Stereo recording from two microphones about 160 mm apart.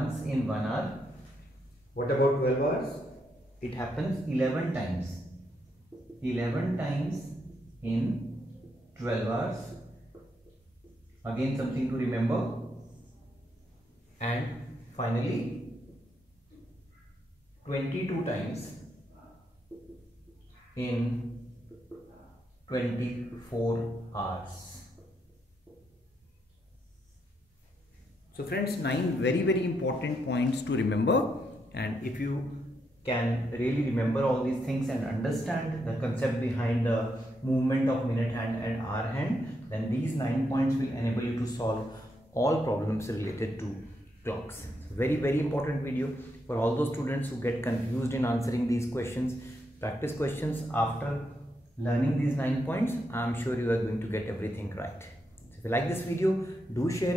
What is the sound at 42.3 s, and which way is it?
A man's voice, 20° left (ahead or behind).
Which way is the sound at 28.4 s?
90° left.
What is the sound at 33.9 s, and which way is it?
Speech, 10° left (ahead or behind).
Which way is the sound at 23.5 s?
20° left (ahead or behind).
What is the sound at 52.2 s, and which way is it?
A man's voice, 10° left (ahead or behind).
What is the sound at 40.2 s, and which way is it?
Speech, 20° left (ahead or behind).